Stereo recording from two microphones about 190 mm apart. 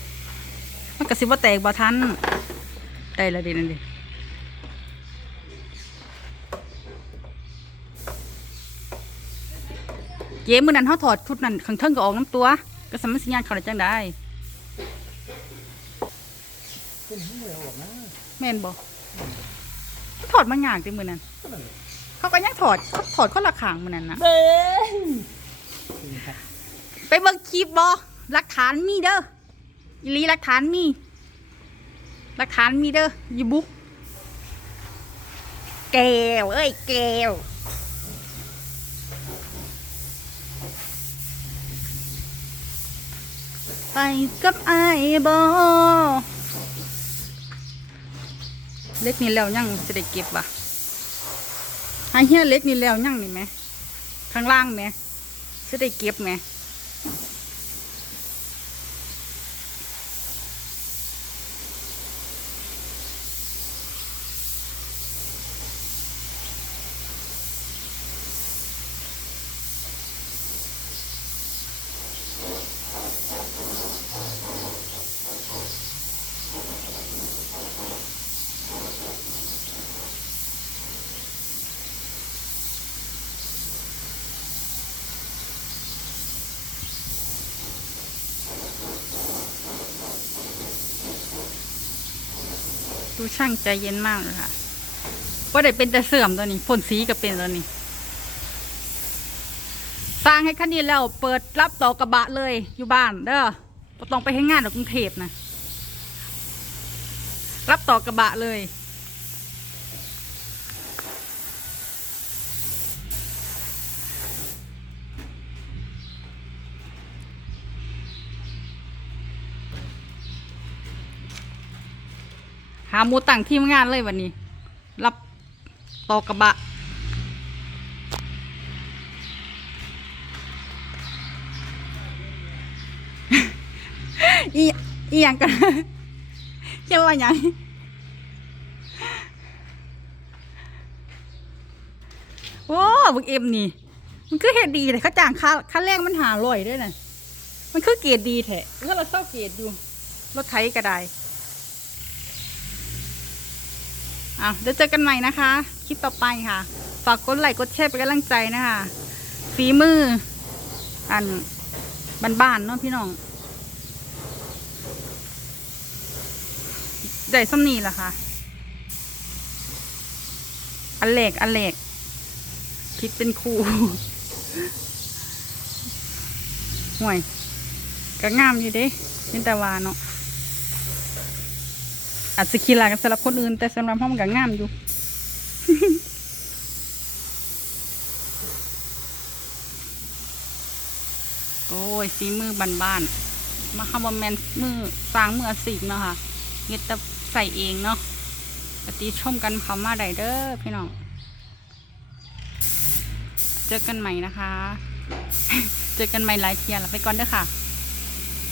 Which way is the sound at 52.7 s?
15° left (ahead or behind).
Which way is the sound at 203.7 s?
5° left (ahead or behind).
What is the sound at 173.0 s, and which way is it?
Speech, 5° right (ahead or behind).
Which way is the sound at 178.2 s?
5° left (ahead or behind).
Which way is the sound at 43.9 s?
5° right (ahead or behind).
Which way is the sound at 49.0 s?
Centre (ahead or behind).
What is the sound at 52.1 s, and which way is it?
Speech, 35° left (ahead or behind).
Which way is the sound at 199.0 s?
Centre (ahead or behind).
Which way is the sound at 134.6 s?
15° left (ahead or behind).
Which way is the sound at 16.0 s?
Centre (ahead or behind).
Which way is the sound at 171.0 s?
10° right (ahead or behind).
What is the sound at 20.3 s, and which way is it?
Speech, 10° left (ahead or behind).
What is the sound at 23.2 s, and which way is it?
Speech, 15° left (ahead or behind).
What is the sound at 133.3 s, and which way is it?
Dog, 5° left (ahead or behind).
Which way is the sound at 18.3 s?
20° left (ahead or behind).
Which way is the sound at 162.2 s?
5° right (ahead or behind).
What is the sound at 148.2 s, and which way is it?
Speech, 30° right (ahead or behind).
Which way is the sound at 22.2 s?
15° left (ahead or behind).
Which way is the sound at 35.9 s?
Centre (ahead or behind).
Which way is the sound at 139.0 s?
10° left (ahead or behind).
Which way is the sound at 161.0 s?
15° right (ahead or behind).